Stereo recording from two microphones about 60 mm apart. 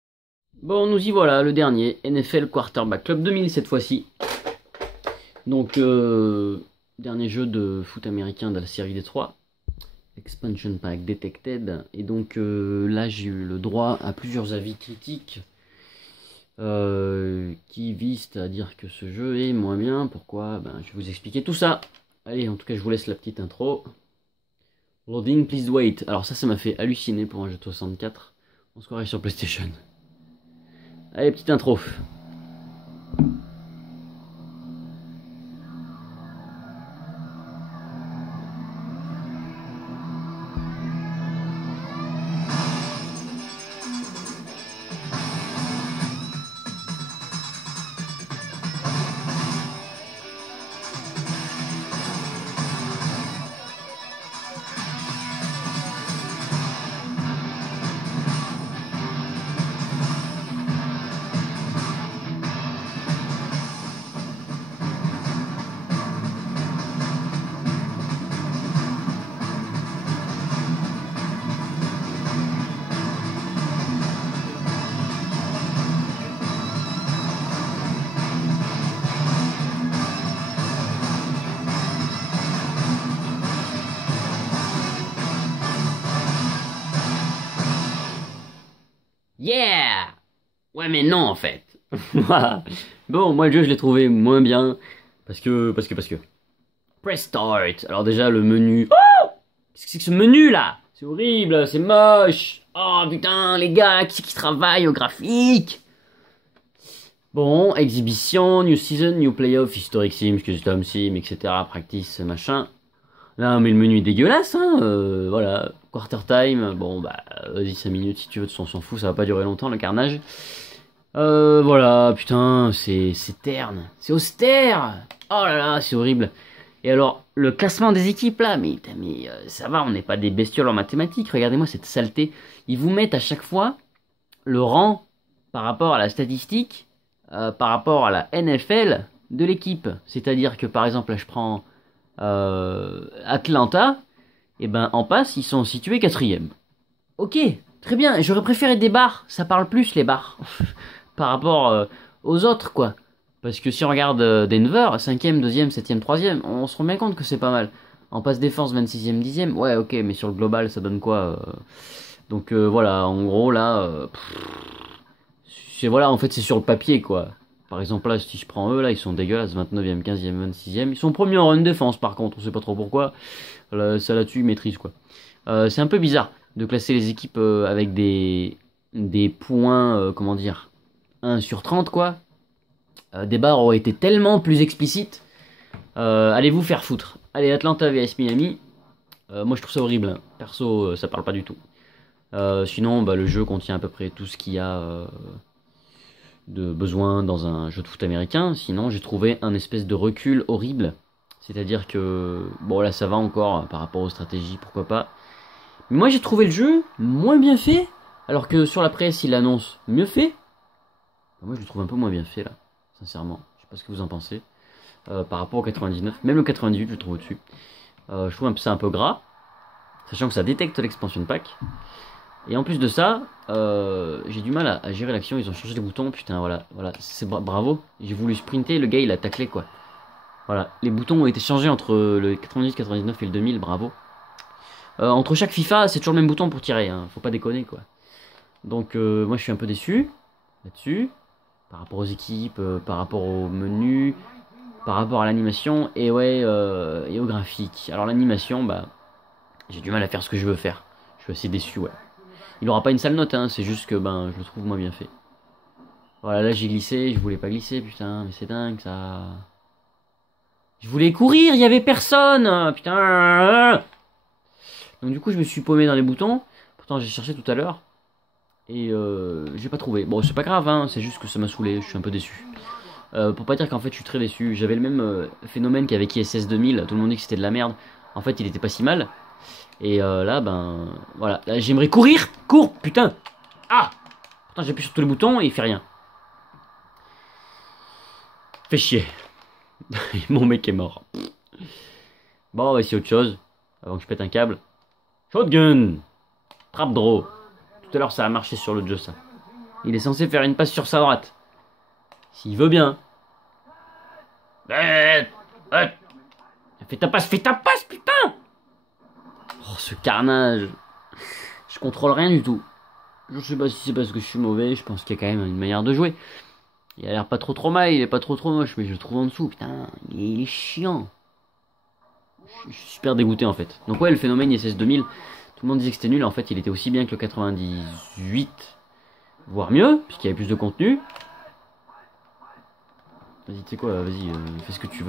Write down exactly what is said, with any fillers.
Bon, nous y voilà, le dernier, N F L Quarterback Club deux mille cette fois-ci. Donc, euh, dernier jeu de foot américain de la série des trois. Expansion Pack Detected. Et donc euh, là, j'ai eu le droit à plusieurs avis critiques euh, qui visent à dire que ce jeu est moins bien. Pourquoi? Ben, je vais vous expliquer tout ça. Allez, en tout cas, je vous laisse la petite intro. Loading, please wait. Alors ça, ça m'a fait halluciner pour un jeu de soixante-quatre. On se croirait sur PlayStation. Allez, petite intro. Yeah! Ouais, mais non, en fait. Bon, moi, le jeu, je l'ai trouvé moins bien. Parce que, parce que, parce que... Press Start. Alors déjà, le menu... Oh! Qu'est-ce que c'est que ce menu, là? C'est horrible, c'est moche. Oh, putain, les gars, qui c'est qui travaille au graphique? Bon, exhibition, new season, new playoff, historic sims, custom sim, et cetera. Practice, machin. Là, mais le menu est dégueulasse, hein. Euh, voilà. Quarter time, bon bah vas-y cinq minutes si tu veux, on s'en fout, ça va pas durer longtemps le carnage. Euh, voilà, putain, c'est terne, c'est austère. Oh là là, c'est horrible. Et alors, le classement des équipes là, mais, mais euh, ça va, on n'est pas des bestioles en mathématiques, regardez-moi cette saleté. Ils vous mettent à chaque fois le rang par rapport à la statistique, euh, par rapport à la N F L de l'équipe. C'est-à-dire que par exemple, là je prends euh, Atlanta. Et ben en passe, ils sont situés quatrième. Ok, très bien. J'aurais préféré des bars. Ça parle plus les bars par rapport euh, aux autres quoi. Parce que si on regarde euh, Denver, cinquième, deuxième, septième, troisième, on se rend bien compte que c'est pas mal. En passe défense, vingt-sixième, dixième. Ouais, ok, mais sur le global, ça donne quoi euh... Donc euh, voilà, en gros là, euh, c'est voilà, en fait c'est sur le papier quoi. Par exemple là, si je prends eux là, ils sont dégueulasses, vingt-neuvième, quinzième, vingt-sixième. Ils sont premiers en run défense par contre, on sait pas trop pourquoi. Là, ça là-dessus, ils maîtrisent quoi. Euh, c'est un peu bizarre de classer les équipes euh, avec des, des points, euh, comment dire, un sur trente quoi. euh, débats auraient été tellement plus explicites. Euh, allez vous faire foutre. Allez, Atlanta vs Miami. Euh, moi je trouve ça horrible, hein. Perso euh, ça parle pas du tout. Euh, sinon bah, le jeu contient à peu près tout ce qu'il y a euh, de besoin dans un jeu de foot américain. Sinon j'ai trouvé un espèce de recul horrible. C'est à dire que bon là ça va encore par rapport aux stratégies, pourquoi pas. Mais moi j'ai trouvé le jeu moins bien fait. Alors que sur la presse il annonce mieux fait. Moi je le trouve un peu moins bien fait là, sincèrement. Je sais pas ce que vous en pensez. Euh, par rapport au quatre-vingt-dix-neuf, même le quatre-vingt-dix-huit je le trouve au-dessus. Euh, je trouve un peu, ça un peu gras, sachant que ça détecte l'expansion pack. Et en plus de ça, euh, j'ai du mal à, à gérer l'action. Ils ont changé les boutons, putain, voilà, voilà, c'est bra bravo. J'ai voulu sprinter, le gars il a taclé quoi. Voilà, les boutons ont été changés entre le quatre-vingt-dix, quatre-vingt-dix-neuf et le deux mille, bravo. Euh, entre chaque FIFA, c'est toujours le même bouton pour tirer, hein, faut pas déconner quoi. Donc euh, moi je suis un peu déçu là-dessus, par rapport aux équipes, euh, par rapport au menu. Par rapport à l'animation et ouais euh, et au graphique. Alors l'animation, bah j'ai du mal à faire ce que je veux faire. Je suis assez déçu, ouais. Il aura pas une sale note, hein, c'est juste que ben je le trouve moins bien fait. Voilà, là j'ai glissé, je voulais pas glisser, putain, mais c'est dingue ça. Je voulais courir, il y avait personne, putain. Donc du coup je me suis paumé dans les boutons. Pourtant j'ai cherché tout à l'heure et euh, j'ai pas trouvé. Bon c'est pas grave, hein, c'est juste que ça m'a saoulé, je suis un peu déçu. Euh, pour pas dire qu'en fait je suis très déçu, j'avais le même euh, phénomène qu'avec I S S deux mille, tout le monde dit que c'était de la merde, en fait il était pas si mal, et euh, là ben, voilà, j'aimerais courir, cours, putain, ah, pourtant j'appuie sur tous les boutons et il fait rien, fait chier, mon mec est mort, bon on va essayer autre chose, avant que je pète un câble, shotgun, trap draw, tout à l'heure ça a marché sur le jeu ça, il est censé faire une passe sur sa droite. S'il veut bien. Fais ta passe, fais ta passe, putain. Oh, ce carnage. Je contrôle rien du tout. Je sais pas si c'est parce que je suis mauvais, je pense qu'il y a quand même une manière de jouer. Il a l'air pas trop trop mal, il est pas trop trop moche, mais je le trouve en dessous, putain, il est chiant. Je suis super dégoûté en fait. Donc ouais, le phénomène I S S deux mille, tout le monde disait que c'était nul, en fait il était aussi bien que le quatre-vingt-dix-huit, voire mieux, puisqu'il y avait plus de contenu. Vas-y, tu sais quoi, vas-y, euh, fais ce que tu veux.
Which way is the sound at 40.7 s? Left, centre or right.
Left.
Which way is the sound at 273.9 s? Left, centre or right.
Left.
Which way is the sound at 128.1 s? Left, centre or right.
Centre.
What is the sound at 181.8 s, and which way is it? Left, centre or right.
Speech, left.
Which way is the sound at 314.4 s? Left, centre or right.
Left.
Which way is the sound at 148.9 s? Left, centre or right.
Centre.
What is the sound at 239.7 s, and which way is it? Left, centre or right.
Speech, left.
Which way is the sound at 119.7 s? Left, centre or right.
Left.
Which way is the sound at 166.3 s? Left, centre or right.
Left.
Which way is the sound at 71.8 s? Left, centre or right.
Left.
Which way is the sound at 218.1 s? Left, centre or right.
Left.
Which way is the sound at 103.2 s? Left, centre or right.
Left.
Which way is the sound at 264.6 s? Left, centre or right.
Left.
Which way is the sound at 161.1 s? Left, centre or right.
Left.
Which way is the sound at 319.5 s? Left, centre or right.
Centre.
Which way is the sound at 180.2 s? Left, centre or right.
Left.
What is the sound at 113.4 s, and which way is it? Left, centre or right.
Speech, centre.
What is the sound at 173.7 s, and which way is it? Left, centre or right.
Speech, left.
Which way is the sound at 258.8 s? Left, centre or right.
Left.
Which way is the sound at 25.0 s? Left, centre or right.
Left.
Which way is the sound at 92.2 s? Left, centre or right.
Left.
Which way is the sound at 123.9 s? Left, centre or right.
Left.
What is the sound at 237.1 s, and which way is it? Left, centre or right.
Speech, left.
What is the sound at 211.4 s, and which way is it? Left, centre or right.
Speech, left.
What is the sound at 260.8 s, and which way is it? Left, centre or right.
Speech, left.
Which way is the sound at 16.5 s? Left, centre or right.
Left.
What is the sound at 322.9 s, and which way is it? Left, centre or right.
Speech, centre.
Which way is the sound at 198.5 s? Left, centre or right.
Left.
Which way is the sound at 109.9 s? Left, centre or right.
Left.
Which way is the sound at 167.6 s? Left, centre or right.
Left.